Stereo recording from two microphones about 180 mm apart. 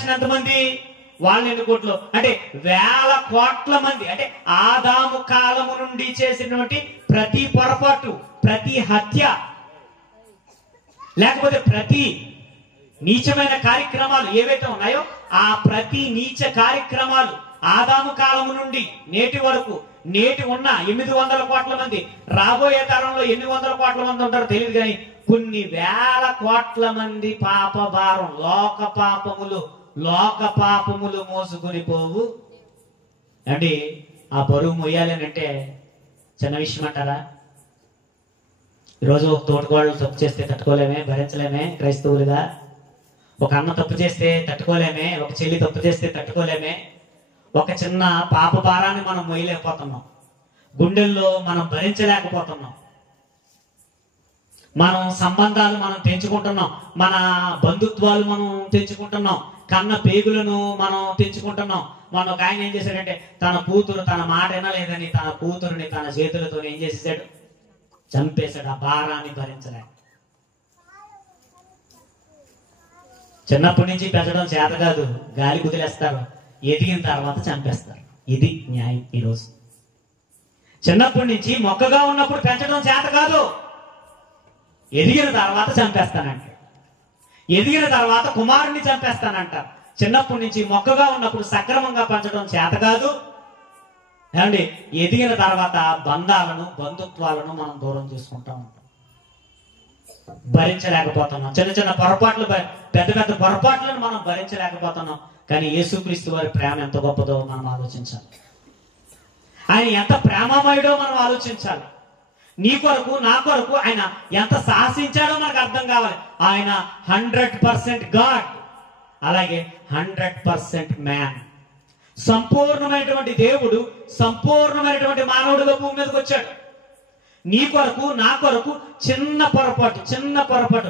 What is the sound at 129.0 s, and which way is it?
A man's voice, 50° left (ahead or behind).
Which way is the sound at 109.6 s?
55° left (ahead or behind).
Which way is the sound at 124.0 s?
50° left (ahead or behind).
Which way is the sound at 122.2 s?
50° left (ahead or behind).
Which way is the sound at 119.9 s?
50° left (ahead or behind).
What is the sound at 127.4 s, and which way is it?
A man's voice, 50° left (ahead or behind).